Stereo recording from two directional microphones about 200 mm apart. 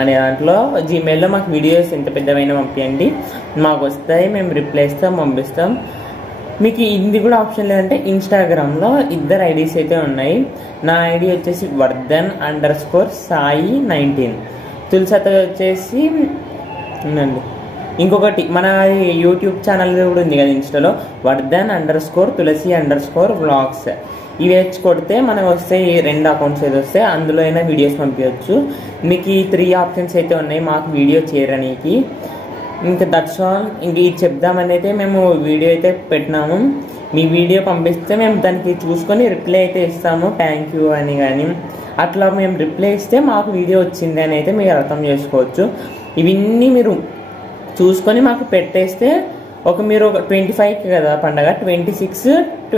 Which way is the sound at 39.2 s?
15° left (ahead or behind).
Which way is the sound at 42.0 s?
15° left (ahead or behind).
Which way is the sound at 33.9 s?
15° left (ahead or behind).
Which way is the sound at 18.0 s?
15° left (ahead or behind).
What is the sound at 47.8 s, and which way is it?
Speech, 15° left (ahead or behind).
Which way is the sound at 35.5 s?
15° left (ahead or behind).